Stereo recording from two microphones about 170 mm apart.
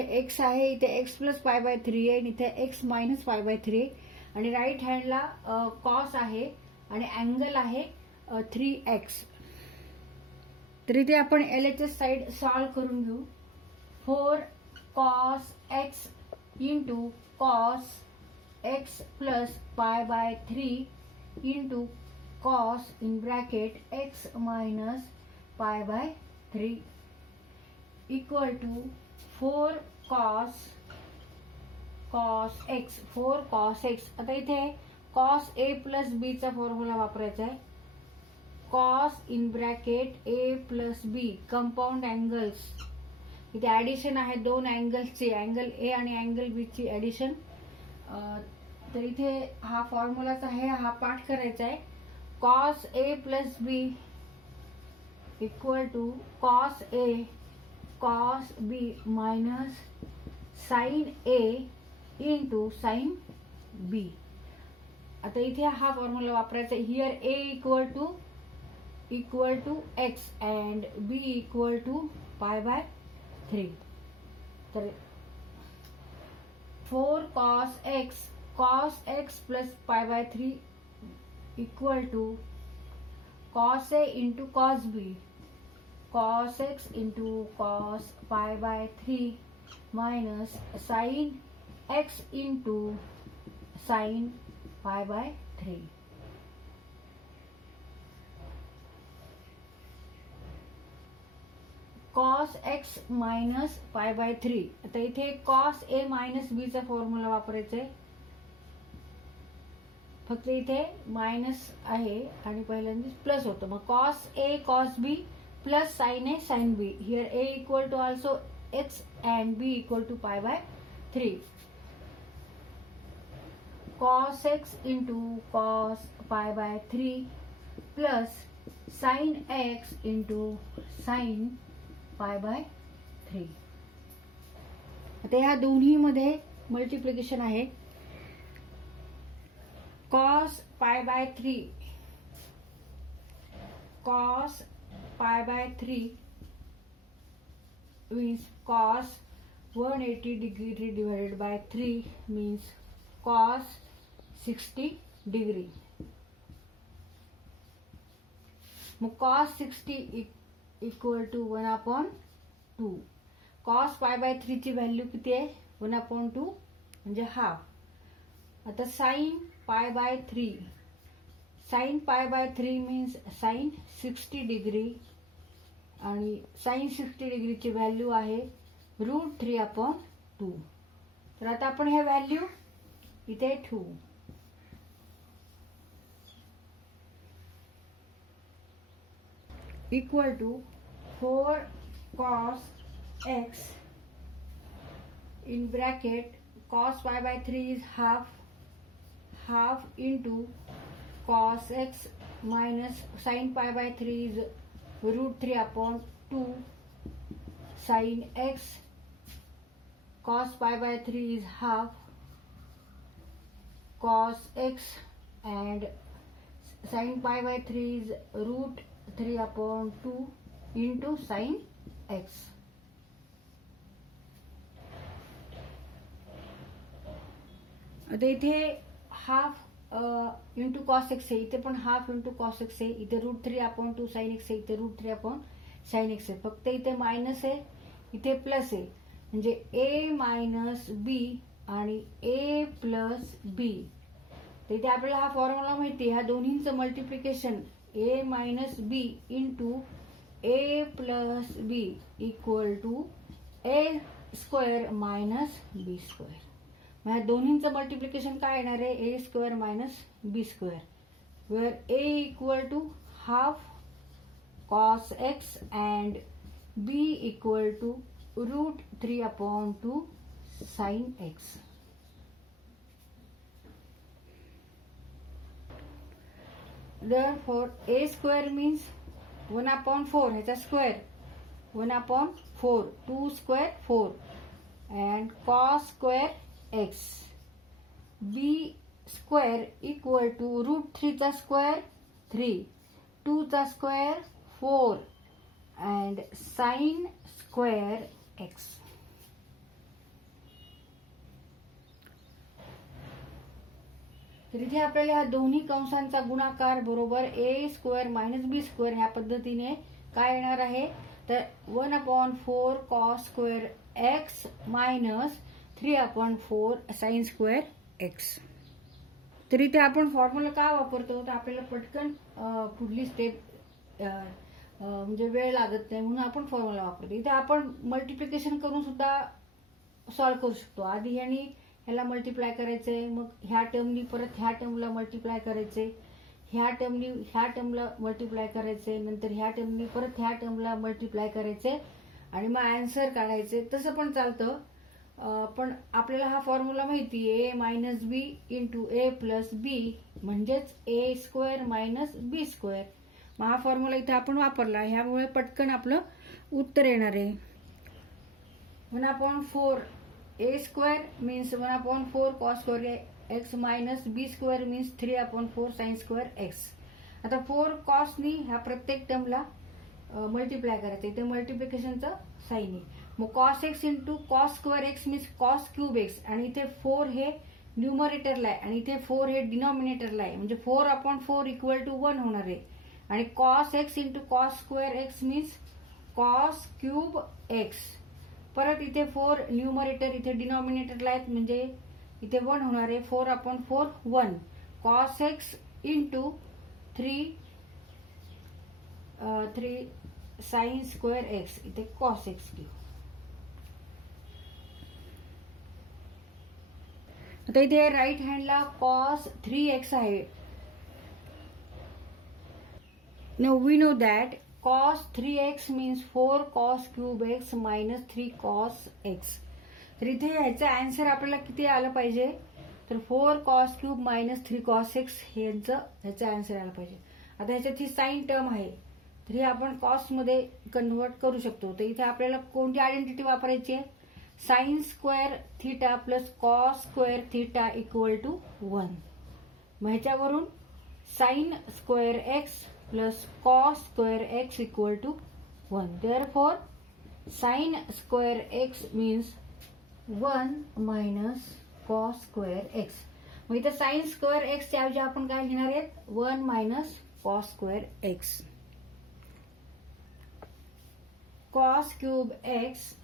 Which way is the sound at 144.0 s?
40° right (ahead or behind).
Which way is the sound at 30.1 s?
45° right (ahead or behind).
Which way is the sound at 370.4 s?
50° right (ahead or behind).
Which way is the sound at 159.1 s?
35° right (ahead or behind).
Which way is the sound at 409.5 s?
45° right (ahead or behind).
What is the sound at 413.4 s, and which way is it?
Speech, 50° right (ahead or behind).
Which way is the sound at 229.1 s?
50° right (ahead or behind).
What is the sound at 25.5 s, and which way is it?
A woman's voice, 15° right (ahead or behind).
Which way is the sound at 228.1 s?
65° right (ahead or behind).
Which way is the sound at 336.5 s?
35° right (ahead or behind).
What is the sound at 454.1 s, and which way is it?
Speech, 40° right (ahead or behind).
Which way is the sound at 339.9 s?
25° right (ahead or behind).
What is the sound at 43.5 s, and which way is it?
A woman's voice, 45° right (ahead or behind).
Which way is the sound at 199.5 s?
50° right (ahead or behind).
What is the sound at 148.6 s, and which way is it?
A woman's voice, 40° right (ahead or behind).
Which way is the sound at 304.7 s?
50° right (ahead or behind).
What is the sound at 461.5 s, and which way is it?
Speech, 55° right (ahead or behind).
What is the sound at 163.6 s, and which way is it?
A woman's voice, 40° right (ahead or behind).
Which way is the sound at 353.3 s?
50° right (ahead or behind).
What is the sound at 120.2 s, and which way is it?
A woman's voice, 40° right (ahead or behind).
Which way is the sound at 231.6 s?
40° right (ahead or behind).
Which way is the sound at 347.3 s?
50° right (ahead or behind).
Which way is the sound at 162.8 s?
25° right (ahead or behind).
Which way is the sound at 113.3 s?
40° right (ahead or behind).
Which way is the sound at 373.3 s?
50° right (ahead or behind).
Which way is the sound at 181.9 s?
35° right (ahead or behind).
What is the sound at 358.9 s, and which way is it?
Speech, 60° right (ahead or behind).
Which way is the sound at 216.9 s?
25° right (ahead or behind).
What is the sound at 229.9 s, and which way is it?
A woman's voice, 50° right (ahead or behind).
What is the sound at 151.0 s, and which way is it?
A woman's voice, 35° right (ahead or behind).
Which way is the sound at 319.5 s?
70° right (ahead or behind).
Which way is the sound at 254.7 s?
30° right (ahead or behind).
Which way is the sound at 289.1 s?
30° right (ahead or behind).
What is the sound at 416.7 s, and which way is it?
Speech, 40° right (ahead or behind).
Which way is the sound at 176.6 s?
35° right (ahead or behind).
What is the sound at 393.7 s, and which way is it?
Speech, 45° right (ahead or behind).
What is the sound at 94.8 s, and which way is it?
A woman's voice, 25° right (ahead or behind).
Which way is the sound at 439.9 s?
40° right (ahead or behind).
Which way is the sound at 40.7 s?
30° right (ahead or behind).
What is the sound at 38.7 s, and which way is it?
A woman's voice, 35° right (ahead or behind).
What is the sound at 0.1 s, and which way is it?
Speech, 50° right (ahead or behind).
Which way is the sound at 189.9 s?
60° right (ahead or behind).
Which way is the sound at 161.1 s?
25° right (ahead or behind).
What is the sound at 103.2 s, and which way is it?
A woman's voice, 35° right (ahead or behind).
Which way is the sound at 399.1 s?
40° right (ahead or behind).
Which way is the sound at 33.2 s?
40° right (ahead or behind).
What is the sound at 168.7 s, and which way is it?
A woman's voice, 45° right (ahead or behind).